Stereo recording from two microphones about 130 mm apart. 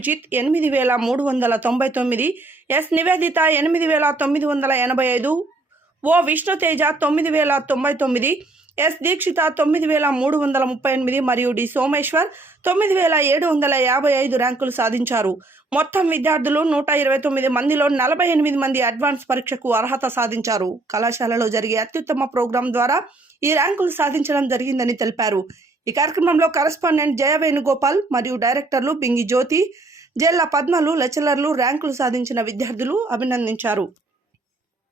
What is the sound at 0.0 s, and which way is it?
Speech, 15° right (ahead or behind).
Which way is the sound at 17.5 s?
15° right (ahead or behind).